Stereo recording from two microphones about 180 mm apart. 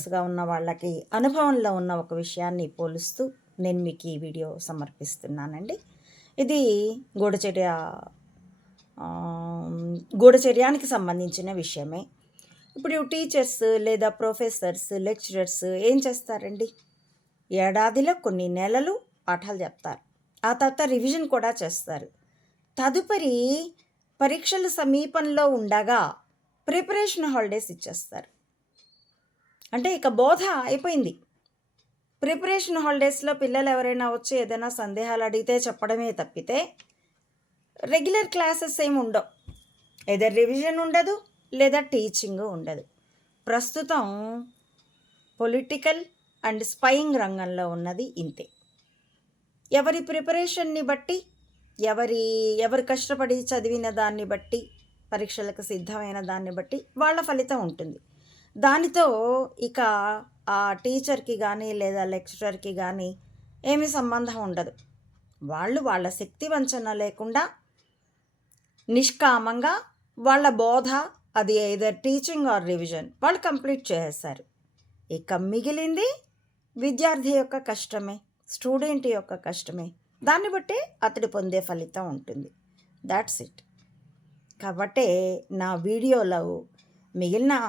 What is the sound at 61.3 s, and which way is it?
A woman's voice, centre (ahead or behind).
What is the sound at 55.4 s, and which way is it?
A woman's voice, 5° right (ahead or behind).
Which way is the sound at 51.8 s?
30° left (ahead or behind).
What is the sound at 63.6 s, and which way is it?
A woman's voice, 5° right (ahead or behind).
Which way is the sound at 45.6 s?
30° left (ahead or behind).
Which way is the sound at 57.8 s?
30° left (ahead or behind).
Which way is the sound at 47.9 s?
30° left (ahead or behind).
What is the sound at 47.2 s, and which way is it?
A woman's voice, centre (ahead or behind).